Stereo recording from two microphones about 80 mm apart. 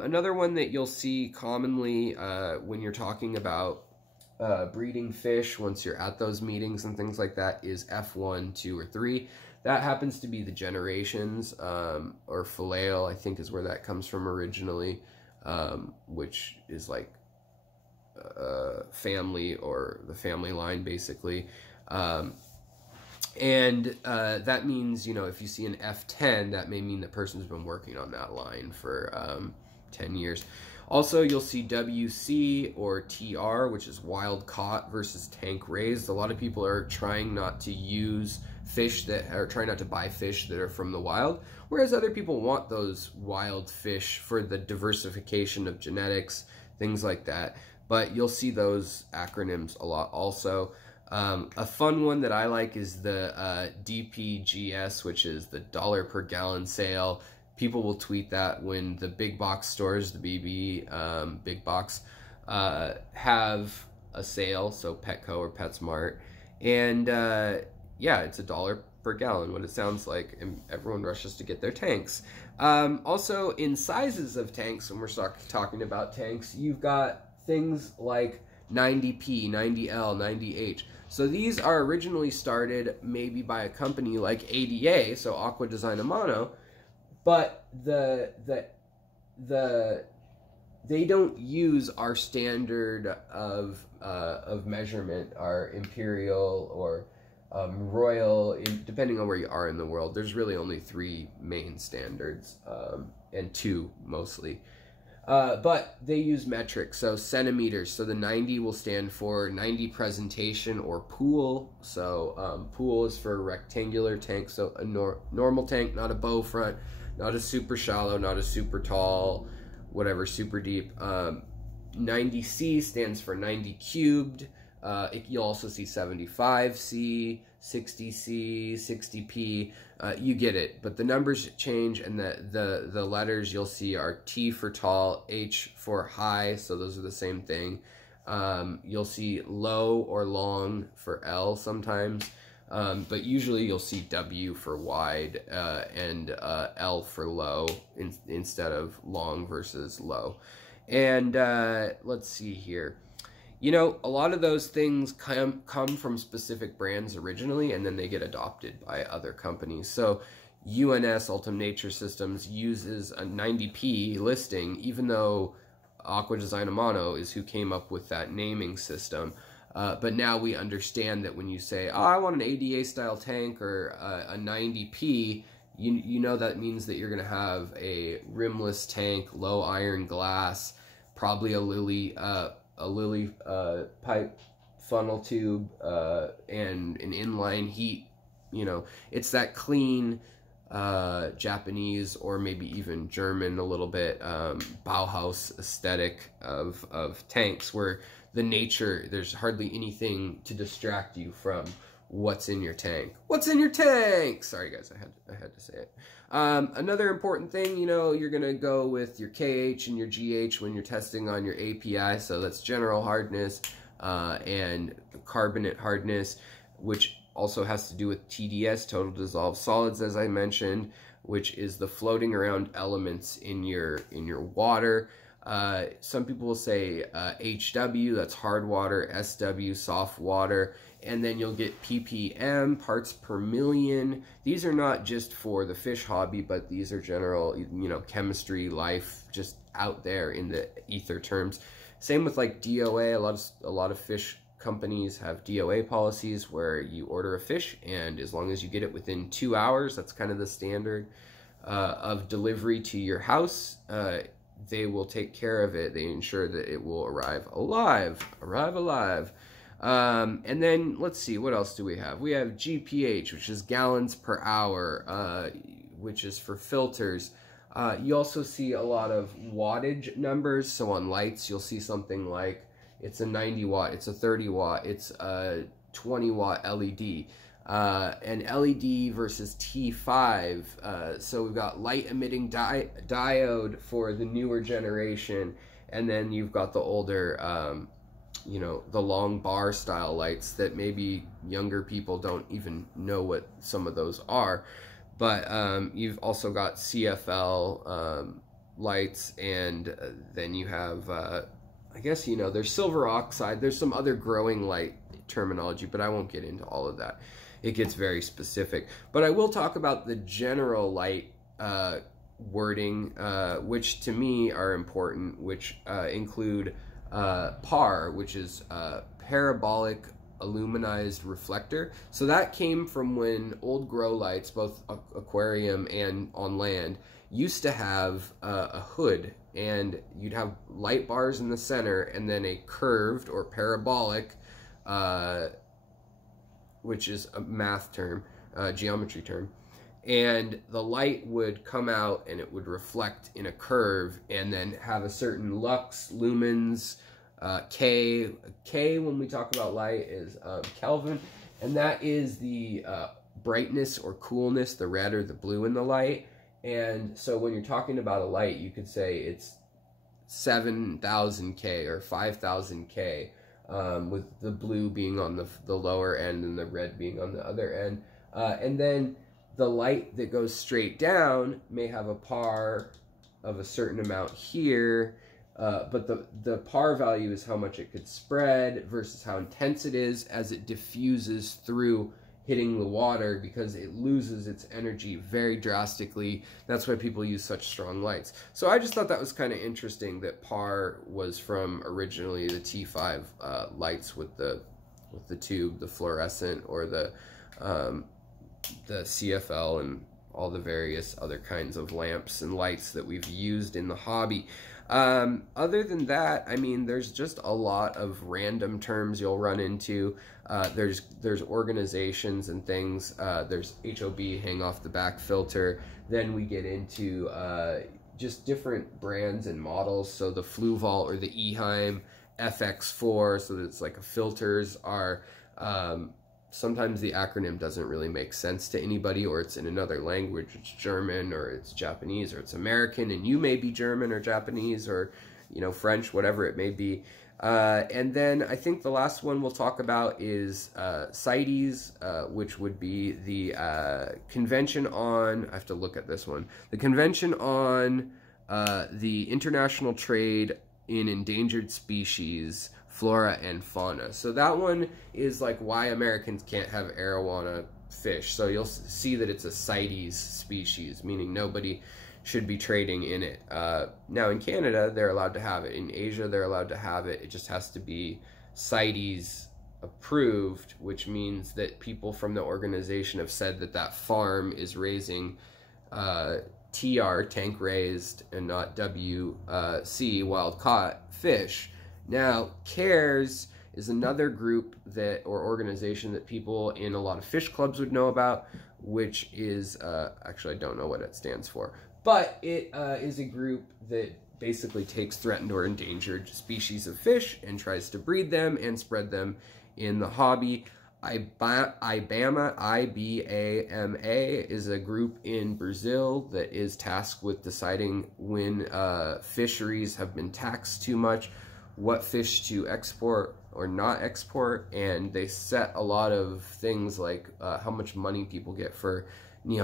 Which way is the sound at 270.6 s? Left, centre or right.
Left.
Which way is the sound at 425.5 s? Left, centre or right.
Left.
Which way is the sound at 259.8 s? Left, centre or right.
Centre.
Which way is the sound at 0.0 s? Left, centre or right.
Centre.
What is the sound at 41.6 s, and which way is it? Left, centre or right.
Speech, left.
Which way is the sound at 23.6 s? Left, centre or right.
Left.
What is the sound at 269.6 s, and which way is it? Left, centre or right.
Speech, centre.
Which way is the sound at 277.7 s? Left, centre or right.
Left.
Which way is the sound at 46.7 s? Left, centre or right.
Left.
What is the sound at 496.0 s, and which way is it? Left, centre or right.
Speech, left.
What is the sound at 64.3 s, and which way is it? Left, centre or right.
Speech, centre.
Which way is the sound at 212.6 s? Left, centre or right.
Left.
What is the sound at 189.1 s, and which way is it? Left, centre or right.
Speech, left.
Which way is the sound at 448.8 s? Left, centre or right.
Left.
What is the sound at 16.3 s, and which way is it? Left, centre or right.
Speech, left.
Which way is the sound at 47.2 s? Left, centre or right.
Left.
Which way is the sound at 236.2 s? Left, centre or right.
Left.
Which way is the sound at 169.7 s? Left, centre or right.
Left.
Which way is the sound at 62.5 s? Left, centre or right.
Centre.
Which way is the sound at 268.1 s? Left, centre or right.
Centre.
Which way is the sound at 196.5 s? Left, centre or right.
Centre.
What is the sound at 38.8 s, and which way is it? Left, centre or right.
Speech, left.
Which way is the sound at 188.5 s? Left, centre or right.
Left.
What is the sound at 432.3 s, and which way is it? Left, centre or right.
Speech, left.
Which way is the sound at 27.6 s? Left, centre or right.
Left.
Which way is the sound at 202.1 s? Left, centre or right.
Left.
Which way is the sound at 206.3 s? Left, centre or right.
Left.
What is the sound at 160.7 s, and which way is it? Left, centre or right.
Speech, left.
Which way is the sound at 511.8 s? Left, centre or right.
Left.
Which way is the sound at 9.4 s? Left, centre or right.
Left.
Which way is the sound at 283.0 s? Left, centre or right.
Centre.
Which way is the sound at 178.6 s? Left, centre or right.
Left.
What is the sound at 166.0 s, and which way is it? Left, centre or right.
Speech, left.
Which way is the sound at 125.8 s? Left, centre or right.
Left.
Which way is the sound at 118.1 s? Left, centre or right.
Left.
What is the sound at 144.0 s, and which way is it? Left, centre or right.
Speech, left.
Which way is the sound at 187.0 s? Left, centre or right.
Left.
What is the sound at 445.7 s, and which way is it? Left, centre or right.
Speech, left.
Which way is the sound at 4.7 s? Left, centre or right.
Centre.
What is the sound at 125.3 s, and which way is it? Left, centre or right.
Speech, left.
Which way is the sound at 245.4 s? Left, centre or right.
Left.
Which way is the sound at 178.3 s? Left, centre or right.
Left.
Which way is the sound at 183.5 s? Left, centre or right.
Left.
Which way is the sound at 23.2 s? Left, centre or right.
Left.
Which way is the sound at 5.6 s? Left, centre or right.
Left.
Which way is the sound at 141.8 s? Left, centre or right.
Left.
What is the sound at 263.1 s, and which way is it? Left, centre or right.
Speech, centre.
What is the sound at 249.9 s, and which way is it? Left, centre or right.
Speech, left.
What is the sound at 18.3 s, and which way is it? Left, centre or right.
Speech, left.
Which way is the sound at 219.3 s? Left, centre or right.
Left.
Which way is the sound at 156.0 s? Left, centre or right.
Centre.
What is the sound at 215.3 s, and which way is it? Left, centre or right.
Speech, centre.